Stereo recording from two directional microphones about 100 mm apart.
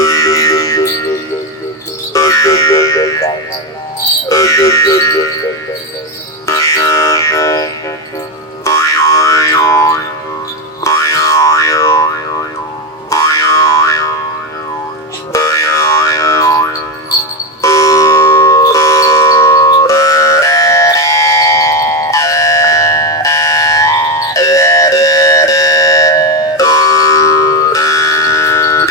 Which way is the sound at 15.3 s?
35° left (ahead or behind).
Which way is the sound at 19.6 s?
40° left (ahead or behind).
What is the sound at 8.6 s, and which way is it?
Boing, 35° left (ahead or behind).